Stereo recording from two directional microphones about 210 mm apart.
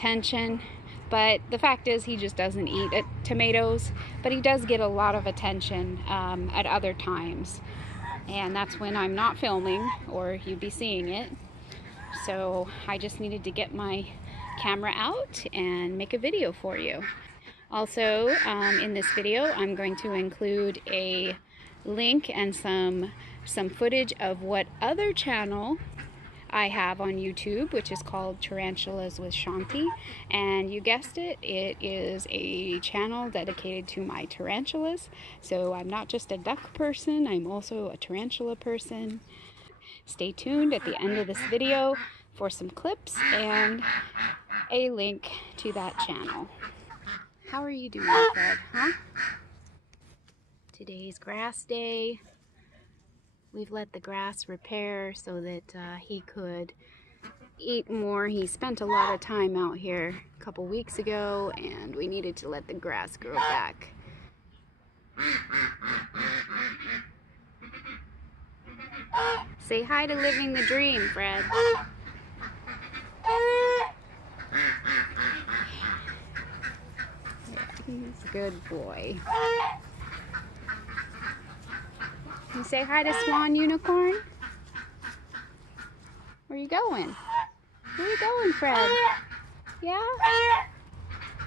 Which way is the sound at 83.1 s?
Centre (ahead or behind).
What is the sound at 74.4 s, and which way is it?
Duck, 35° right (ahead or behind).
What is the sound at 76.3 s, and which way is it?
Bird, 55° right (ahead or behind).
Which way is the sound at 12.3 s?
5° left (ahead or behind).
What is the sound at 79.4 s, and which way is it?
Fowl, centre (ahead or behind).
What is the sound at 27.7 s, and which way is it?
Speech, 30° left (ahead or behind).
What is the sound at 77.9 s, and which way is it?
Speech, 10° left (ahead or behind).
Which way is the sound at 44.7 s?
10° left (ahead or behind).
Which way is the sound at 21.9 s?
10° left (ahead or behind).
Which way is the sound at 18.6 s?
35° left (ahead or behind).